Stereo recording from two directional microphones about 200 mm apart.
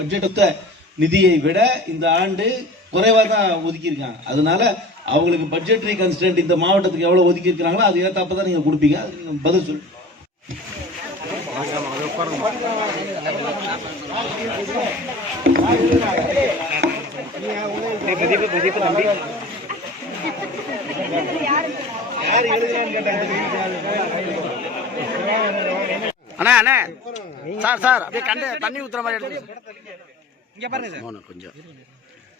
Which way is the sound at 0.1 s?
65° right (ahead or behind).